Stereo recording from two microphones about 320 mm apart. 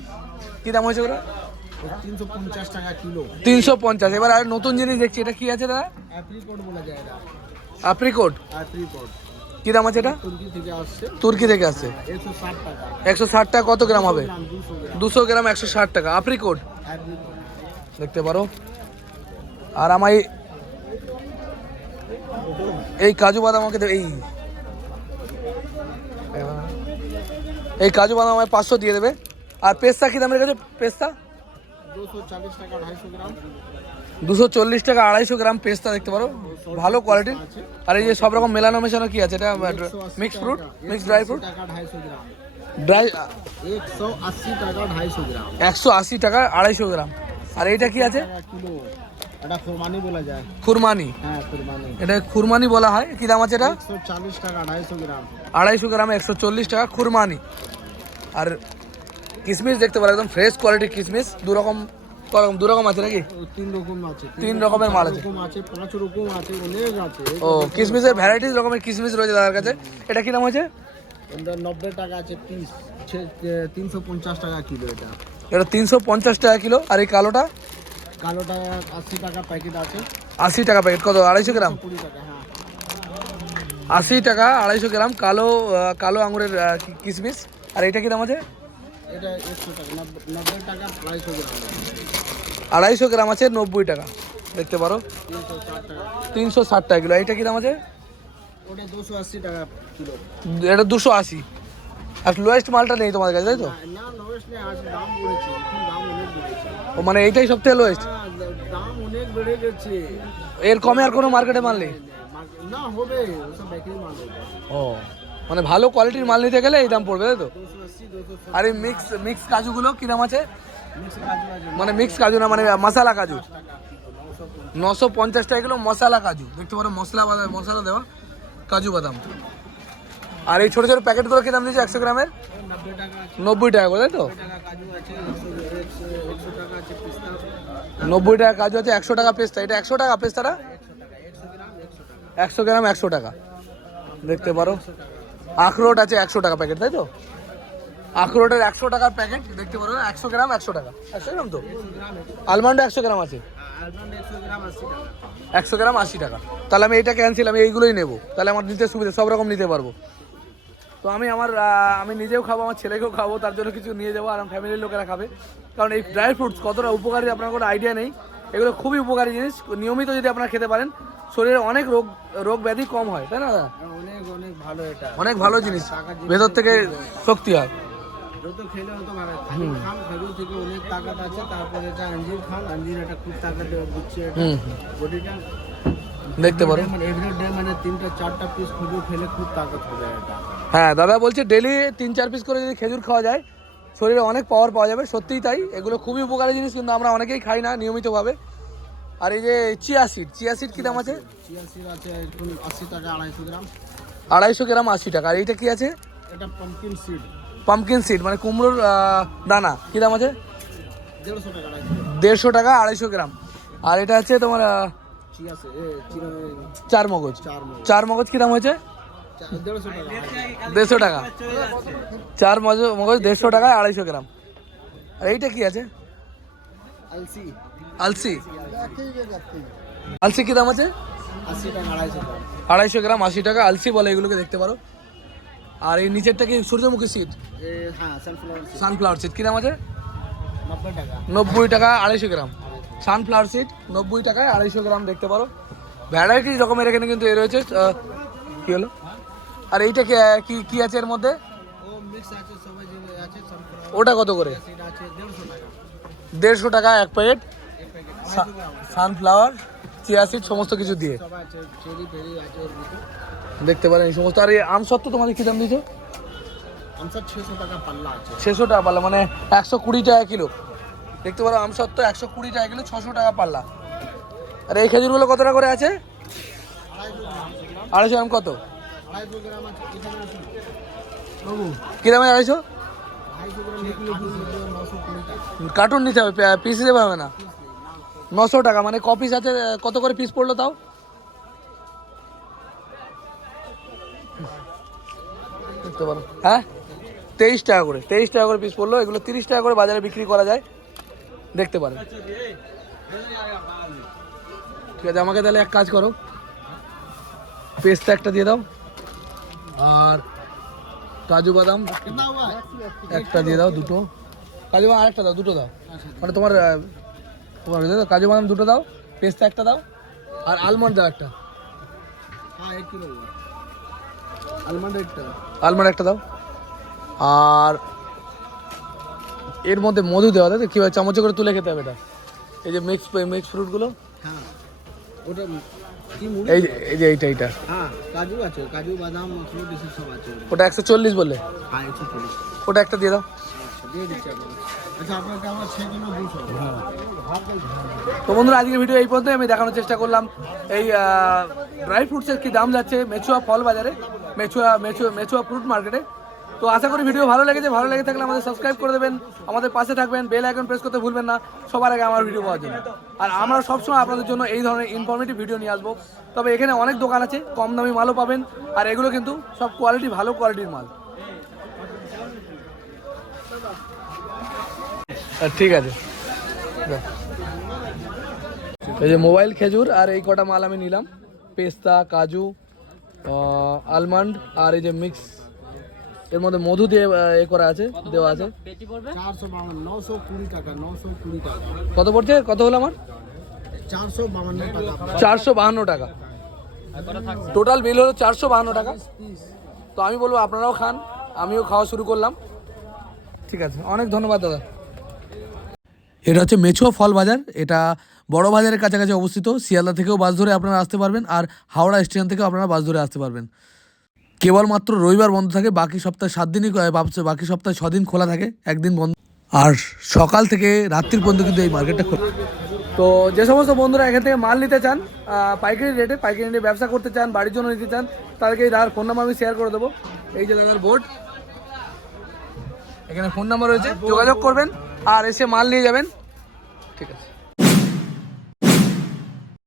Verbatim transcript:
কি দাম হয়েছে ওগুলো? তিনশো পঞ্চাশ টাকা কিলো। তিনশো পঞ্চাশ। এবার আর নতুন জিনিস দেখছি, এটা কি আছে দাদা? অ্যাপ্রিকট বলা যায় এটা। অ্যাপ্রিকট? অ্যাপ্রিকট। কি দাম আছে এটা? তুর্কি থেকে আসছে। তুর্কি থেকে আসছে। একশো ষাট টাকা। একশো ষাট টাকা কত গ্রাম হবে? দুশো গ্রাম একশো ষাট টাকা। অ্যাপ্রিকট দেখতে পারো। আর আমার এই কাজু বাদাম আমাকে দেবে, এই এই কাজু বাদাম আমায় পাঁচশো দিয়ে দেবে। আর পেস্তা কি দাম রেখেছো? পেস্তা দুশো চল্লিশ টাকা আড়াইশো গ্রাম। দুশো চল্লিশ টাকা আড়াইশো গ্রাম পেস্তা দেখতে পারো, ভালো কোয়ালিটির। আর এই যে সব রকম মেলানো মেশানো কি আছে? এটা mix fruit, mix dry fruit. Dry একশো আশি টাকা আড়াইশো গ্রাম। একশো আশি টাকা আড়াইশো গ্রাম। আর এইটা কি আছে? এটা খুরমানি বলা যায়। খুরমানি? হ্যাঁ খুরমানি। এটা খুরমানি বলা হয়। কি দাম আছে এটা? একশো চল্লিশ টাকা আড়াইশো গ্রাম। আড়াইশো গ্রাম একশো চল্লিশ টাকা খুরমানি। আর কিশমিশ দেখতে পারো, একদম ফ্রেশ কোয়ালিটির কিশমিশ। দু রকম রকম দু রকম আছে নাকি? তিন রকম আছে। তিন রকমের মাল আছে। পাঁচ রকম আছে, অনেক আছে। ও কিশমিশের ভ্যারাইটিস রকমের কিশমিশ রয়েছে দাদার কাছে। এটা কি দাম আছে? নব্বই টাকা আছে পিস। তিনশো পঞ্চাশ টাকা কিলো এটা। এটা তিনশো পঞ্চাশ টাকা কিলো। আর এই কালোটা? কালোটা আশি টাকা প্যাকেট আছে। আশি টাকা প্যাকেট। কত? আড়াইশো গ্রাম? কুড়ি টাকা। হ্যাঁ আশি টাকা আড়াইশো গ্রাম কালো কালো আঙুরের কিশমিশ। আর এটা কি দাম আছে? এটা একশো টাকা। নব্বই টাকা আড়াইশো গ্রাম। আড়াইশো গ্রাম আছে নব্বই টাকা দেখতে পারো। তিনশো ষাট টাকা কিলো। এটা কি দাম আছে? ওটা দুশো আশি টাকা কিলো। এটা দুশো আশি। আর লোয়েস্ট মালটা নেই তোমাদের কাছে, তাই তো? না লোয়েস্ট নেই, আজ দাম পড়েছে, এখন দাম অনেক বেড়েছে। ও মানে এইটাই সবথেকে লোয়েস্ট? দাম অনেক বেড়ে গেছে। এর কমে আর কোনো মার্কেটে মাল নেই? না হবে, ওসব বেকারি মাল হবে। ও মানে ভালো কোয়ালিটির মাল নিতে গেলে এই দাম পড়বে, তাই তো? আর এই মিক্স মিক্স কাজুগুলো কি দাম আছে? মানে মিক্স কাজু না, মানে মশলা কাজু। নশো পঞ্চাশ টাকা কিলো মশলা কাজু দেখতে পারো। মশলা বাদাম, মশলা দেওয়া কাজু বাদাম। আর এই ছোটো ছোটো প্যাকেটগুলো কি দাম দিয়েছে একশো গ্রামের? নব্বই টাকা করে, তাই তো? নব্বই টাকা কাজু আছে, একশো টাকা পেস্তা। এটা একশো টাকা পেস্তাটা? একশো গ্রাম একশো টাকা দেখতে পারো। আখরোট আছে একশো টাকা প্যাকেট, তাই তো? আখরোটের একশো টাকার প্যাকেট দেখতে পারো। একশো গ্রাম একশো টাকা। একশো গ্রাম তো? আলমন্ড একশো গ্রাম আছে। একশো গ্রাম আশি টাকা। তাহলে আমি এইটা ক্যান্সেল, আমি এইগুলোই নেবো। তাহলে আমার নিতে সুবিধা, সব রকম নিতে পারবো। তো আমি আমার আমি নিজেও খাবো, আমার ছেলেকেও খাবো, তার জন্য কিছু নিয়ে যাবো। আর আমার ফ্যামিলির লোকেরা খাবে। কারণ এই ড্রাই ফ্রুটস কতটা উপকারী আপনার কোনো আইডিয়া নেই। এগুলো খুবই উপকারী জিনিস। নিয়মিত যদি আপনারা খেতে পারেন শরীরে অনেক রোগ রোগ ব্যাধি কম হয়, তাই না? অনেক অনেক ভালো, এটা অনেক ভালো জিনিস। ভেতর থেকে শক্তি হয়। যত খেলে তত ভালো। খাজুর খান, খাজুর থেকে অনেক তাকত আছে। তারপরে এটা আঞ্জির খান, আঞ্জির এটা খুব তাকত দিচ্ছে বডিটা দেখতে পারো। মানে এভরিডে মানে তিনটা চারটা পিস খেজুর খেলে খুব তাকত হবে এটা। হ্যাঁ দাদা বলছে ডেলি তিন চার পিস করে যদি খেজুর খাওয়া যায় শরীরে অনেক পাওয়ার পাওয়া যাবে। সত্যিই তাই, এগুলো খুবই উপকারী জিনিস, কিন্তু আমরা অনেকেই খাই না নিয়মিতভাবে। আর এই যে চিয়া সিড, চিয়া সিড কি দাম আছে? চিয়া সিড আছে আশি টাকা আড়াইশো গ্রাম। আড়াইশো গ্রাম আশি টাকা। আর এইটা কি আছে? এটা পাম্পকিন সিড। পাম্পকিন সিড মানে কুমড়োর দানা। কি দাম আছে? দেড়শো টাকা। দেড়শো টাকা আড়াইশো গ্রাম। আর এটা আছে তোমার চার মগজ। চার মগজ কি দাম হয়েছে? দেড়শো টাকা। চার মগজ দেড়শো টাকা আড়াইশো গ্রাম। আর এইটা কি আছে? আলসি আলসি আলসি কি দাম আছে? আশি টাকা আড়াইশো গ্রাম আড়াইশো গ্রাম আশি টাকা আলসি বলে এগুলোকে, দেখতে পারো। আর এই নিচেরটা কি সূর্যমুখী সিড? হ্যাঁ, সানফ্লাওয়ার সিড। সানফ্লাওয়ার সিড কি দাম আছে? নব্বই টাকা নব্বই টাকা আড়াইশো গ্রাম সানফ্লাওয়ার সিড নব্বই টাকায় আড়াইশো গ্রাম, দেখতে পারো। ভ্যারাইটি রকমের এখানে কিন্তু এ রয়েছে। কি হলো? আর এইটা কি কি আছে এর মধ্যে? ওটা কত করে? দেড়শো টাকা এক প্যাকেট সানফ্লাওয়ার চিয়া সিড সমস্ত কিছু দিয়ে, দেখতে পারেন এই সমস্ত। আর এই আমসত্ত্ব তোমাদের কি দাম দিয়েছো? ছশো টাকা পাল্লা আছে। ছশো টাকা পাল্লা মানে একশো কুড়ি টাকা কিলো, দেখতে পারো। আমসত্ত্ব একশো কুড়ি টাকা কিলো, ছশো টাকা পাল্লা। আর এই খেজুরগুলো কত টাকা করে আছে? আড়াইশো গ্রাম কত? কি দামে আড়াইশো? কার্টুন নিতে হবে, পিস হিসেবে হবে না। নশো টাকা মানে ক পিস আছে? কত করে পিস পড়লো তাও? দেখতে পারো। হ্যাঁ, তেইশ টাকা করে তেইশ টাকা করে পিস পড়লো। এগুলো তিরিশ টাকা করে বাজারে বিক্রি করা যায়, দেখতে পারেন। ঠিক আছে, আমাকে তাহলে এক কাজ করো, পেস্তা একটা দিয়ে দাও, আর কাজু বাদাম একটা দিয়ে দাও, দুটো কাজু বাদাম আরেকটা দাও, দুটো দাও। মানে তোমার তোমার কাজু বাদাম দুটো দাও, পেস্তা একটা দাও, আর আলমন্ড দাও একটা। আলমন্ড একটা আলমন্ড একটা দাও। আর এর মধ্যে মধু দেওয়া, তাই তো? কীভাবে চামচে করে তুলে খেতে হবে এটা? এই যে মিক্স মিক্স ফ্রুটগুলো, হ্যাঁ ওটা এই এই যে এইটা এইটা হ্যাঁ কাজু আছে, কাজু বাদাম ফ্রুট এসব সব আছে। ওটা একশো চল্লিশ বললে? হ্যাঁ একশো চল্লিশ। ওটা একটা দিয়ে দাও। আচ্ছা দিয়ে দিচ্ছি আপনাকে। আচ্ছা আপনাকে আমার ছয় কিলো দুশো। হ্যাঁ। তো বন্ধুরা, আজকের ভিডিও এই পর্যন্ত। আমি দেখানোর চেষ্টা করলাম এই ড্রাই ফ্রুটসের কী দাম যাচ্ছে মেচুয়া ফল বাজারে, মেচুয়া মেচুয়া মেচুয়া ফ্রুট মার্কেটে। তো আশা করি ভিডিও ভালো লেগেছে। ভালো লেগে থাকলে আমাদের সাবস্ক্রাইব করে দেবেন, আমাদের পাশে থাকবেন, বেল আইকন প্রেস করতে ভুলবেন না সবার আগে আমার ভিডিও পাওয়ার জন্য। আর আমরা সবসময় আপনাদের জন্য এই ধরনের ইনফরমেটিভ ভিডিও নিয়ে আসবো। তবে এখানে অনেক দোকান আছে, কম দামি মালও পাবেন, আর এগুলো কিন্তু সব কোয়ালিটি ভালো কোয়ালিটির মাল। ঠিক আছে, এই যে মোবাইল খেজুর আর এই কটা মাল আমি নিলাম, পেস্তা, কাজু, আলমন্ড, আর এই যে মিক্স, এর মধ্যে মধু দিয়ে এ করা আছে, দেওয়া আছে। নশো কুড়ি টাকা নশো কুড়ি টাকা কত পড়ছে? কত হলো আমার? চারশো বাহান্ন টাকা চারশো বাহান্ন টাকা টোটাল বিল হলো চারশো বাহান্ন টাকা। তো আমি বলবো আপনারাও খান, আমিও খাওয়া শুরু করলাম। ঠিক আছে, অনেক ধন্যবাদ দাদা। এটা হচ্ছে মেচুয়া ফল বাজার, এটা বড় বাজারের কাছাকাছি অবস্থিত। শিয়ালদা থেকেও বাস ধরে আপনারা আসতে পারবেন, আর হাওড়া স্টেশন থেকেও আপনারা বাস ধরে আসতে পারবেন। কেবলমাত্র রবিবার বন্ধ থাকে, বাকি সপ্তাহে সাত দিনই বাকি সপ্তাহে ছ দিন খোলা থাকে, একদিন বন্ধ। আর সকাল থেকে রাত্রির পর্যন্ত কিন্তু এই মার্কেটটা খোলা। তো যে সমস্ত বন্ধুরা এখান থেকে মাল নিতে চান পাইকারি রেটে, পাইকারি রেটে ব্যবসা করতে চান, বাড়ির জন্য নিতে চান, তাদেরকে এই দাদার ফোন নাম্বার আমি শেয়ার করে দেবো। এই যে দাদার বোর্ড, এখানে ফোন নাম্বার রয়েছে, যোগাযোগ করবেন আর এসে মাল নিয়ে যাবেন। ঠিক আছে।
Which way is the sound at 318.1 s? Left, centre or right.
Right.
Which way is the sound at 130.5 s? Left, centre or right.
Centre.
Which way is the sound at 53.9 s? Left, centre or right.
Left.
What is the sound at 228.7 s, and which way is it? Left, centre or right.
Speech, centre.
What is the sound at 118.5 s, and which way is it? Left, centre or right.
A man's voice, centre.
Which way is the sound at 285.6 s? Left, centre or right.
Centre.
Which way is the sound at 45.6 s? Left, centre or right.
Centre.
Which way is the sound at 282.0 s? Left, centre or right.
Centre.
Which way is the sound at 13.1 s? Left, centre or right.
Centre.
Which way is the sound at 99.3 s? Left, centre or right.
Centre.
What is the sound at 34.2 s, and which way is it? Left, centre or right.
A man's voice, centre.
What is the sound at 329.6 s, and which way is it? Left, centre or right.
Speech, centre.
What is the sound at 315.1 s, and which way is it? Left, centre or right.
Speech, right.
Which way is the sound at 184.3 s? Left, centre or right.
Centre.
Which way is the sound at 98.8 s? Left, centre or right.
Left.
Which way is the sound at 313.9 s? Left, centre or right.
Right.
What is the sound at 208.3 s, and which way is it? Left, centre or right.
A man's voice, centre.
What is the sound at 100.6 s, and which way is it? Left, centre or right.
Speech, centre.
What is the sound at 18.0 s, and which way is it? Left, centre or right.
A man's voice, centre.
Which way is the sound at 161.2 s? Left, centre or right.
Centre.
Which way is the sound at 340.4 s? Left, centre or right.
Centre.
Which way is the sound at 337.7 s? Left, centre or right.
Left.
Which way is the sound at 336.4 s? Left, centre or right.
Centre.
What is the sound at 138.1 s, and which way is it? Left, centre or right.
A man's voice, centre.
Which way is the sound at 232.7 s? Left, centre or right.
Centre.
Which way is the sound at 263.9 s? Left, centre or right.
Centre.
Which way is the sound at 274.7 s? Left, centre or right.
Centre.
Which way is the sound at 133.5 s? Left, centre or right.
Centre.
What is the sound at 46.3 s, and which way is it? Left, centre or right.
Speech, centre.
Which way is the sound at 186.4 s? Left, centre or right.
Centre.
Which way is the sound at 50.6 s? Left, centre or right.
Centre.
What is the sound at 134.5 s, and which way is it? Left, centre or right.
A man's voice, left.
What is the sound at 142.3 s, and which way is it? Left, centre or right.
A man's voice, centre.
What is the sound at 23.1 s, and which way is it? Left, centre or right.
Speech, centre.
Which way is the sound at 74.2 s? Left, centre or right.
Centre.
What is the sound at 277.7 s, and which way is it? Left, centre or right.
Speech, left.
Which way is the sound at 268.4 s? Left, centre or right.
Centre.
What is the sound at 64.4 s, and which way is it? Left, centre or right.
Speech, centre.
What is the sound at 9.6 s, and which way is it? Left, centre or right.
Speech, centre.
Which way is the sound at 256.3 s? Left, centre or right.
Centre.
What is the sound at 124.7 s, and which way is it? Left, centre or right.
A man's voice, centre.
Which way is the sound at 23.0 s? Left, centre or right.
Centre.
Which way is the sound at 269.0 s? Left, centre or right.
Left.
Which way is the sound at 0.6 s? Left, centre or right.
Centre.